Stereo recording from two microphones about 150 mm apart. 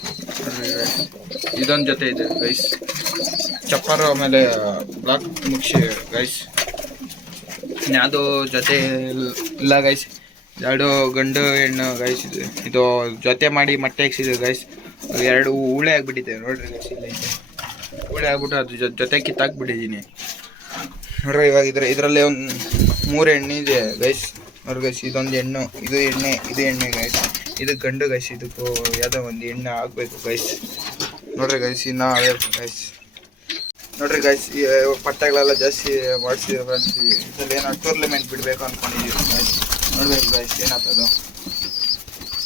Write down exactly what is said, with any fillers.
ಇದೊಂದು ಜೊತೆ ಇದೆ ಗೈಸ್, ಚಪ್ಪರ್ ಆಮೇಲೆ ಬ್ಲಾಕ್ ಮುಕ್ಷಿ ಗೈಸ್. ಇನ್ಯಾವುದೋ ಜೊತೆ ಇಲ್ಲ ಗೈಸ್, ಎರಡು ಗಂಡು ಹೆಣ್ಣು ಗೈಸ್. ಇದು ಇದು ಜೊತೆ ಮಾಡಿ ಮೊಟ್ಟೆ ಹಾಕ್ಸಿದೆ ಗೈಸ್. ಎರಡು ಉಳೆ ಆಗಿಬಿಟ್ಟಿದೆ ನೋಡ್ರಿ ಗೈಸ್. ಇಲ್ಲಿ ಉಳೆ ಆಗ್ಬಿಟ್ಟು ಅದು ಜೊತೆ ಕಿತ್ತಾಕ್ಬಿಟ್ಟಿದ್ದೀನಿ ನೋಡ್ರಿ. ಇವಾಗ ಇದ್ರ ಇದರಲ್ಲಿ ಒಂದು ಮೂರು ಹೆಣ್ಣಿದೆ ಗೈಸ್ ನೋಡ್ರಿ ಗೈಸ್. ಇದೊಂದು ಹೆಣ್ಣು, ಇದು ಎಣ್ಣೆ, ಇದು ಎಣ್ಣೆ ಗೈಸ್. ಇದು ಗಂಡು ಗೈಸ್. ಇದಕ್ಕೂ ಯಾವುದೋ ಒಂದು ಎಣ್ಣೆ ಆಗಬೇಕು ಗೈಸ್ ನೋಡ್ರಿ ಗೈಸ್. ಇನ್ನೂ ಆಗಬೇಕು ಗೈಸ್ ನೋಡ್ರಿ ಗೈಸ್. ಈ ಪಟ್ಟೆಗಳೆಲ್ಲ ಜಾಸ್ತಿ ಮಾಡಿಸಿದ್ರು ಫ್ರೆಂಡ್ಸ್. ಇದರಲ್ಲಿ ಏನೋ ಟೂರ್ನಮೆಂಟ್ ಬಿಡಬೇಕು ಅಂದ್ಕೊಂಡಿದ್ದೀವಿ ಗೈಸ್. ನೋಡ್ಬೇಕು ಗೈಸ್ ಏನಾಗ್ತದೋ.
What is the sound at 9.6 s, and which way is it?
Speech, 45° right (ahead or behind).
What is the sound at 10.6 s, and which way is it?
Speech, 25° right (ahead or behind).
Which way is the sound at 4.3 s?
55° right (ahead or behind).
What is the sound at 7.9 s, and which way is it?
Speech, 20° right (ahead or behind).